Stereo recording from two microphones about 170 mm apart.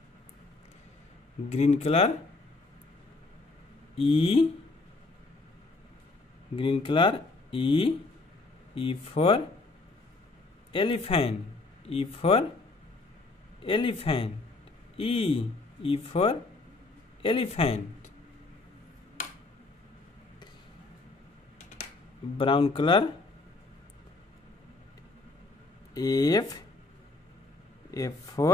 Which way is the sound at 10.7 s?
30° left (ahead or behind).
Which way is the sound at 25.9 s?
20° left (ahead or behind).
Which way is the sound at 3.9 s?
30° left (ahead or behind).